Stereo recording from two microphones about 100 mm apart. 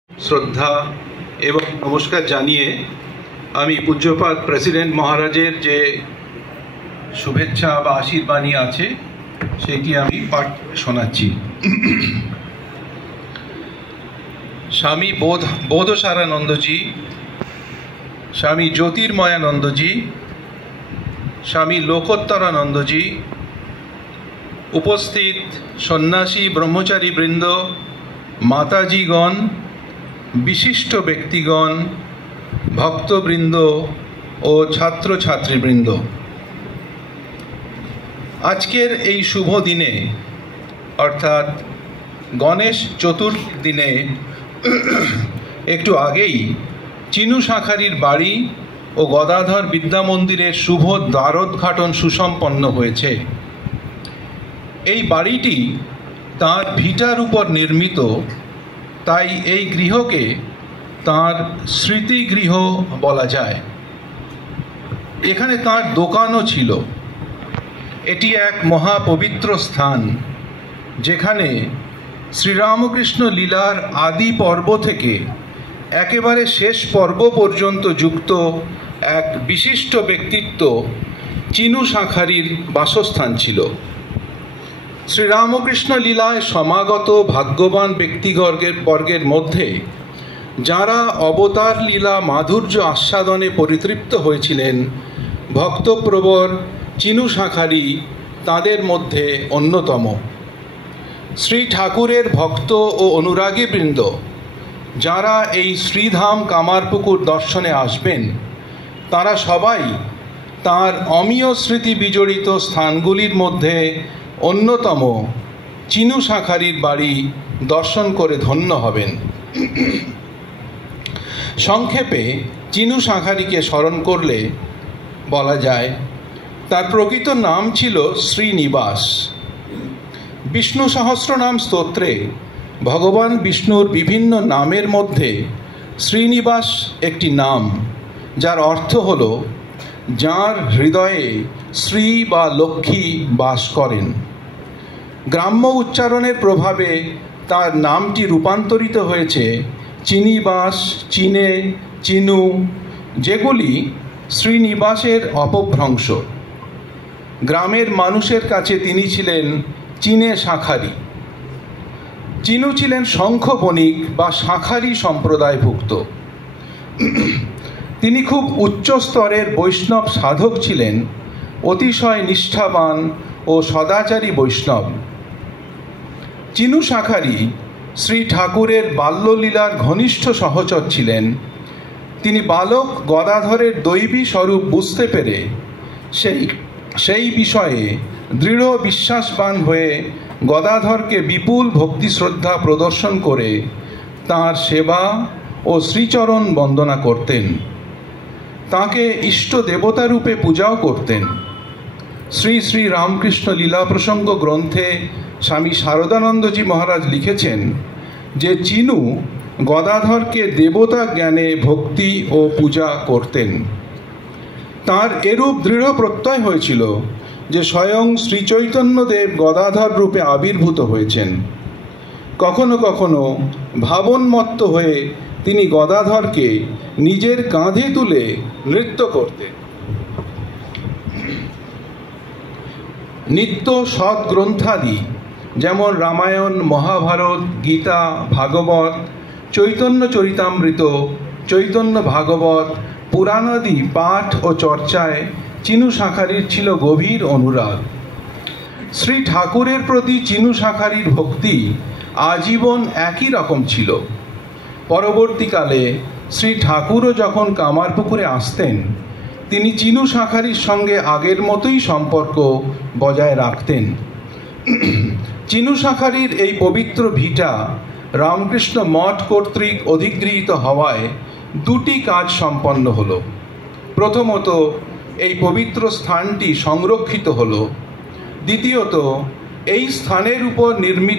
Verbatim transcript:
শ্রদ্ধা এবং নমস্কার জানিয়ে আমি পূজ্যপাদ প্রেসিডেন্ট মহারাজের যে শুভেচ্ছা বা আশীর্বাণী আছে সেটি আমি পাঠ শোনাচ্ছি। স্বামী বোধ বোধসারানন্দজি, স্বামী জ্যোতির্ময়ানন্দজি, স্বামী লোকোত্তরানন্দজি, উপস্থিত সন্ন্যাসী ব্রহ্মচারী বৃন্দ, মাতাজিগণ, বিশিষ্ট ব্যক্তিগণ, ভক্তবৃন্দ ও ছাত্রছাত্রীবৃন্দ, আজকের এই শুভ দিনে অর্থাৎ গণেশ চতুর্থীর দিনে একটু আগেই চিনু শাঁখারির বাড়ি ও গদাধর বিদ্যা মন্দিরের শুভ দ্বারোদ্ঘাটন সুসম্পন্ন হয়েছে। এই বাড়িটি তাঁর ভিটার উপর নির্মিত, তাই এই গৃহকে তাঁর স্মৃতিগৃহ বলা যায়। এখানে তাঁর দোকানও ছিল। এটি এক মহাপবিত্র স্থান, যেখানে শ্রীরামকৃষ্ণ লীলার আদি পর্ব থেকে একেবারে শেষ পর্ব পর্যন্ত যুক্ত এক বিশিষ্ট ব্যক্তিত্ব চিনু শাঁখারির বাসস্থান ছিল। শ্রীরামকৃষ্ণ লীলায় সমাগত ভাগ্যবান ব্যক্তিবর্গের বর্গের মধ্যে যারা অবতার লীলা মাধুর্য আস্বাদনে পরিতৃপ্ত হয়েছিলেন, ভক্তপ্রবর চিনু শাঁখারি তাদের মধ্যে অন্যতম। শ্রী ঠাকুরের ভক্ত ও অনুরাগীবৃন্দ যারা এই শ্রীধাম কামারপুকুর দর্শনে আসবেন, তারা সবাই তাঁর অমীয় স্মৃতি বিজড়িত স্থানগুলির মধ্যে অন্যতম চিনু শাঁখারির বাড়ি দর্শন করে ধন্য হবেন। সংক্ষেপে চিনু শাঁখারিকে স্মরণ করলে বলা যায়, তার প্রকৃত নাম ছিল শ্রীনিবাস। বিষ্ণু সহস্রনাম স্তোত্রে ভগবান বিষ্ণুর বিভিন্ন নামের মধ্যে শ্রীনিবাস একটি নাম, যার অর্থ হল যার হৃদয়ে শ্রী বা লক্ষ্মী বাস করেন। গ্রাম্য উচ্চারণের প্রভাবে তার নামটি রূপান্তরিত হয়েছে চিনিবাস, চিনে, চিনু, যেগুলি শ্রীনিবাসের অপভ্রংশ। গ্রামের মানুষের কাছে তিনি ছিলেন চিনে শাঁখারি। চিনু ছিলেন শঙ্খ বণিক বা শাঁখারি সম্প্রদায়ভুক্ত। তিনি খুব উচ্চ স্তরের বৈষ্ণব সাধক ছিলেন, অতিশয় নিষ্ঠাবান ও সদাচারী বৈষ্ণব। চিনু শাঁখারি শ্রী ঠাকুরের বাল্যলীলার ঘনিষ্ঠ সহচর ছিলেন। তিনি বালক গদাধরের দৈবী স্বরূপ বুঝতে পেরে সেই সেই বিষয়ে দৃঢ় বিশ্বাসবান হয়ে গদাধরকে বিপুল ভক্তি শ্রদ্ধা প্রদর্শন করে তাঁর সেবা ও শ্রীচরণ বন্দনা করতেন। তাঁকে ইষ্ট দেবতা রূপে পূজাও করতেন। শ্রী শ্রী রামকৃষ্ণ লীলা প্রসঙ্গ গ্রন্থে স্বামী শারদানন্দজি মহারাজ লিখেছেন যে চিনু গদাধরকে দেবতা জ্ঞানে ভক্তি ও পূজা করতেন। তাঁর এরূপ দৃঢ় প্রত্যয় হয়েছিল যে স্বয়ং শ্রীচৈতন্যদেব গদাধর রূপে আবির্ভূত হয়েছেন। কখনো কখনো ভাবনমত্ত হয়ে তিনি গদাধরকে নিজের কাঁধে তুলে নৃত্য করতেন। নিত্য সদ্গ্রন্থাদি যেমন রামায়ণ, মহাভারত, গীতা, ভাগবত, চৈতন্য চরিতামৃত, চৈতন্য ভাগবত, পুরাণাদি পাঠ ও চর্চায় চিনু শাঁখারির ছিল গভীর অনুরাগ। শ্রী ঠাকুরের প্রতি চিনু শাঁখারির ভক্তি আজীবন একই রকম ছিল। পরবর্তীকালে শ্রী ঠাকুরও যখন কামারপুকুরে আসতেন, তিনি চিনু শাঁখারির সঙ্গে আগের মতোই সম্পর্ক বজায় রাখতেন। চিনু শাঁখারির এই পবিত্র ভিটা রামকৃষ্ণ মঠ কর্তৃক অধিগৃহীত হওয়ায় দুটি কাজ সম্পন্ন হলো। প্রথমত, এই পবিত্র স্থানটি সংরক্ষিত হলো। দ্বিতীয়ত, এই স্থানের উপর নির্মিত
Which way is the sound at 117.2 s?
55° left (ahead or behind).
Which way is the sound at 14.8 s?
60° left (ahead or behind).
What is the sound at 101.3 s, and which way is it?
A man's voice, 55° left (ahead or behind).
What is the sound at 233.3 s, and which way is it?
A man's voice, 50° left (ahead or behind).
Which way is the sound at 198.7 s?
45° left (ahead or behind).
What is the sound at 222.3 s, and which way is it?
A man's voice, 55° left (ahead or behind).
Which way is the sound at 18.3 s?
55° left (ahead or behind).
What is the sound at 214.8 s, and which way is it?
A man's voice, 55° left (ahead or behind).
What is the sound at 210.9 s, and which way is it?
A man's voice, 50° left (ahead or behind).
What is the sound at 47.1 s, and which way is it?
A man's voice, 55° left (ahead or behind).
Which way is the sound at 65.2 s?
55° left (ahead or behind).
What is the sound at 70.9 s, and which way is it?
A man's voice, 55° left (ahead or behind).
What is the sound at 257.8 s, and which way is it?
A man's voice, 40° left (ahead or behind).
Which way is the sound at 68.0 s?
50° left (ahead or behind).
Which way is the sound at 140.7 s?
50° left (ahead or behind).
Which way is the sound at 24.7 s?
50° left (ahead or behind).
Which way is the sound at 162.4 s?
45° left (ahead or behind).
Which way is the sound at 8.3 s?
30° left (ahead or behind).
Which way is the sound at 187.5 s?
45° left (ahead or behind).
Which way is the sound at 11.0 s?
40° left (ahead or behind).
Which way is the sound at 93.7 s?
60° left (ahead or behind).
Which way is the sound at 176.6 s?
40° left (ahead or behind).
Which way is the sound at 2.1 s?
40° left (ahead or behind).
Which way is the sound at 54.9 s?
55° left (ahead or behind).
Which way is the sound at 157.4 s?
50° left (ahead or behind).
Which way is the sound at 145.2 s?
50° left (ahead or behind).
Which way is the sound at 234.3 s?
50° left (ahead or behind).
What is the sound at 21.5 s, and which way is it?
A man's voice, 50° left (ahead or behind).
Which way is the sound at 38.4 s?
50° left (ahead or behind).